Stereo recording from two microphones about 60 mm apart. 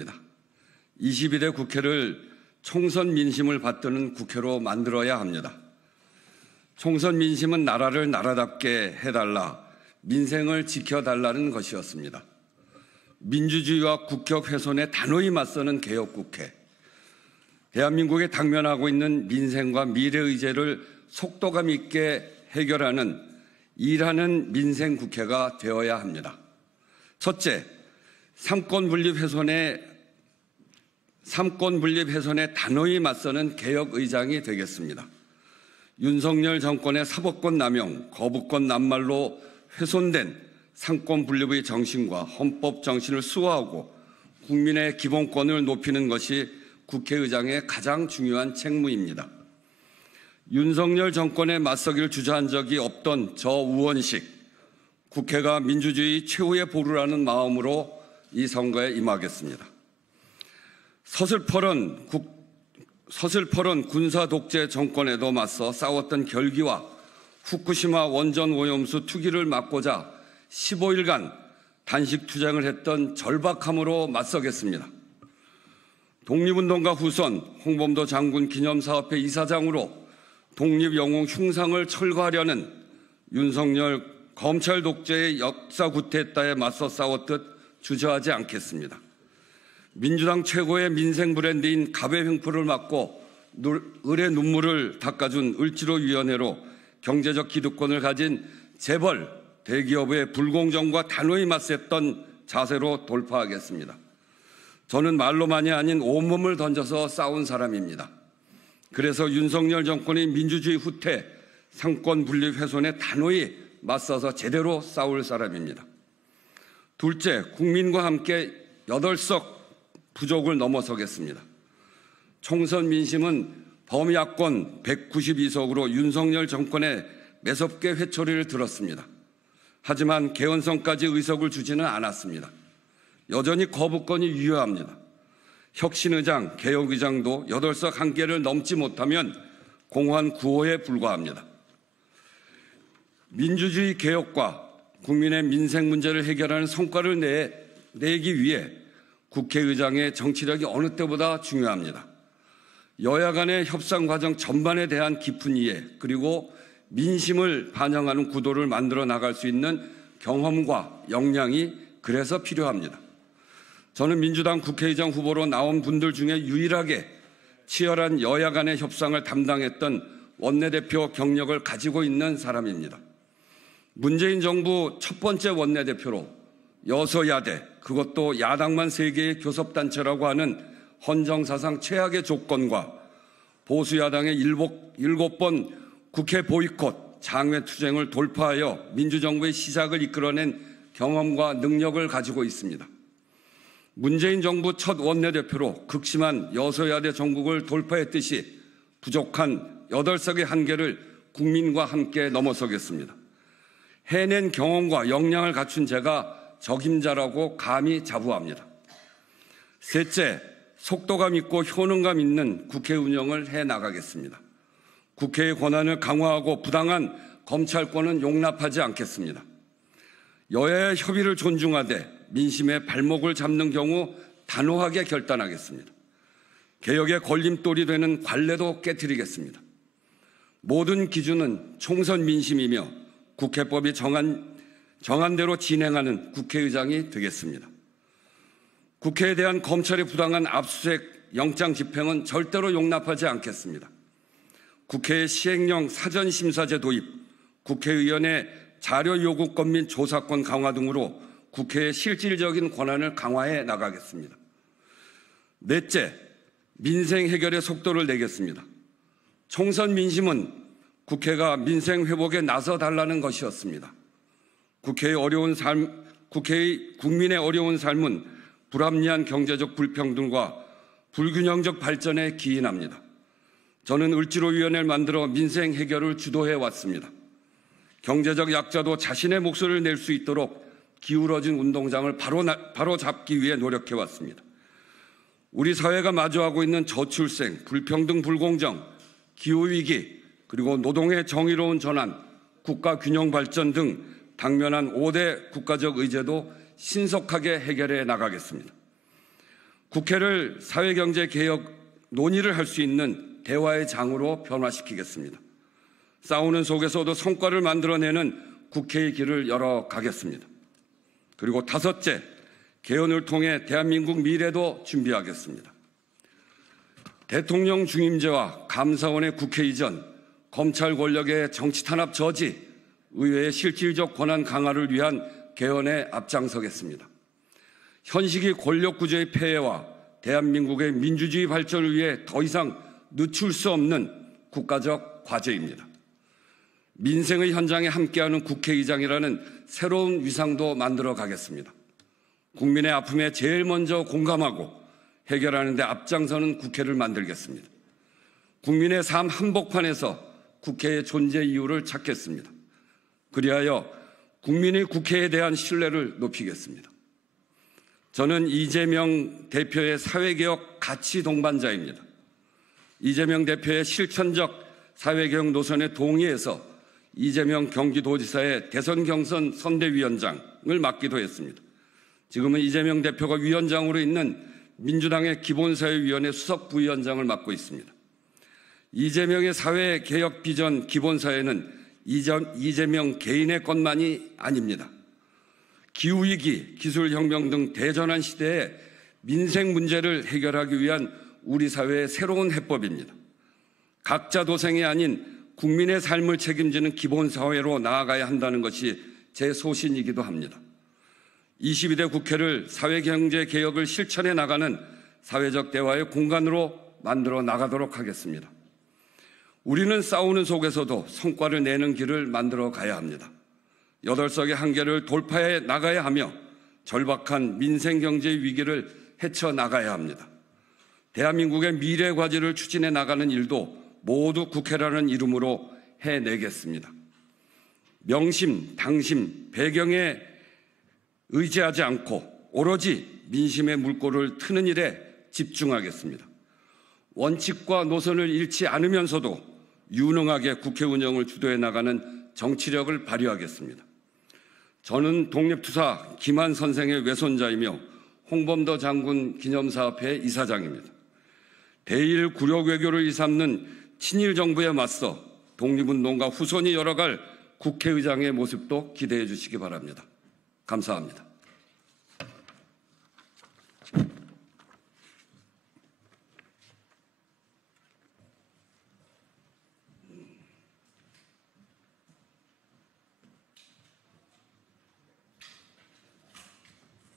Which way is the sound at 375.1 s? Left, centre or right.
Right.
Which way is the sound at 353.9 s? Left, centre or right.
Centre.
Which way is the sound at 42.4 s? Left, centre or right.
Right.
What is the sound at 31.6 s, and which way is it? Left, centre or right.
A man's voice, right.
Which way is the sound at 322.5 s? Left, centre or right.
Centre.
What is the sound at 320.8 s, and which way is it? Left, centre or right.
A man's voice, centre.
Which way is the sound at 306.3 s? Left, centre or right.
Centre.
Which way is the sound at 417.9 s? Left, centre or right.
Right.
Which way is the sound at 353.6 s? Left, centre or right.
Centre.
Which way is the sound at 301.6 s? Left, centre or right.
Right.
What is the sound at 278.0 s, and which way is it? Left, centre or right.
A man's voice, centre.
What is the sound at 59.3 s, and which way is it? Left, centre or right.
A man's voice, centre.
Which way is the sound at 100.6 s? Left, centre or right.
Centre.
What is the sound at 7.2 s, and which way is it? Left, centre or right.
A man's voice, centre.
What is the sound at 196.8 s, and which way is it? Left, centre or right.
A man's voice, right.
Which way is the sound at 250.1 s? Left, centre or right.
Centre.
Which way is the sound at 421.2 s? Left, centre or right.
Centre.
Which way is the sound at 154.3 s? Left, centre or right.
Centre.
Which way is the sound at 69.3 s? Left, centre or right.
Right.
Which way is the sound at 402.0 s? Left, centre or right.
Centre.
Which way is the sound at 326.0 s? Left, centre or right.
Centre.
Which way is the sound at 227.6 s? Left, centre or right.
Centre.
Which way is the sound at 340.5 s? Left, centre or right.
Centre.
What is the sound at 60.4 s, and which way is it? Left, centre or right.
Gasp, right.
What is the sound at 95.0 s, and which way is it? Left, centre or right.
A man's voice, centre.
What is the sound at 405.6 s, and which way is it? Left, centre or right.
A man's voice, centre.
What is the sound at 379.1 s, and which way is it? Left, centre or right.
A man's voice, centre.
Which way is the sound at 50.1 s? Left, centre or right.
Centre.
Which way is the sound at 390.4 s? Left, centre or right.
Right.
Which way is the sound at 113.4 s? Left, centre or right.
Centre.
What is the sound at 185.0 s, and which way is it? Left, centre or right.
A man's voice, centre.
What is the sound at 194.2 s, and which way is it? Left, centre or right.
A man's voice, centre.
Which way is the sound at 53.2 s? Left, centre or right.
Centre.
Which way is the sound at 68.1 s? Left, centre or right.
Centre.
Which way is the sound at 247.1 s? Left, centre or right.
Centre.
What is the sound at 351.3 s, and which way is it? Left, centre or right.
A man's voice, centre.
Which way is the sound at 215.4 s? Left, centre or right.
Centre.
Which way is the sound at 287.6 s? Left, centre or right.
Right.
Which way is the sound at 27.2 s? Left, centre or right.
Centre.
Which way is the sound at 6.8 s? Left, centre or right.
Centre.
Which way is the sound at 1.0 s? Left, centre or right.
Centre.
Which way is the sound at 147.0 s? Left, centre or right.
Centre.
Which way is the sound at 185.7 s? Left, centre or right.
Centre.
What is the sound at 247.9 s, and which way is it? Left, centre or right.
A man's voice, right.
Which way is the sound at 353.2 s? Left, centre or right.
Right.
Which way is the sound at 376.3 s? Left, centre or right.
Centre.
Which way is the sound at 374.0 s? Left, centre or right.
Centre.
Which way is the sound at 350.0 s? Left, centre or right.
Centre.